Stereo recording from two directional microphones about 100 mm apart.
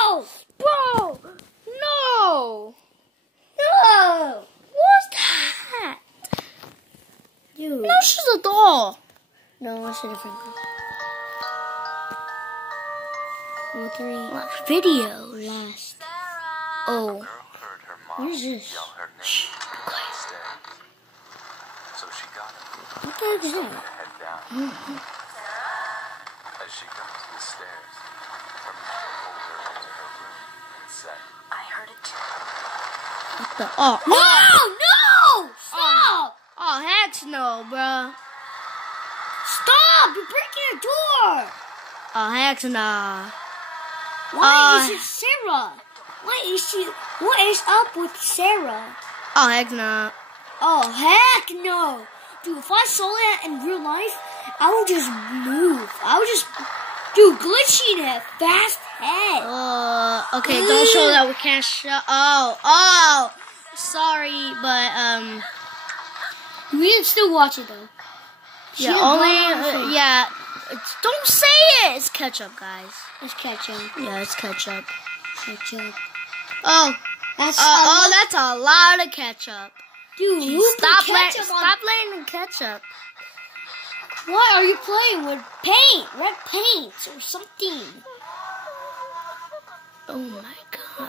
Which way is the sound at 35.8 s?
70° left (ahead or behind).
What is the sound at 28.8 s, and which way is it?
Music, 5° left (ahead or behind).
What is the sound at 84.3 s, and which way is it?
A child's voice, 50° left (ahead or behind).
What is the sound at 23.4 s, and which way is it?
Speech, 60° left (ahead or behind).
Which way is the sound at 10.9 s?
10° left (ahead or behind).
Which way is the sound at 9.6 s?
35° left (ahead or behind).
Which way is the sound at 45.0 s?
75° left (ahead or behind).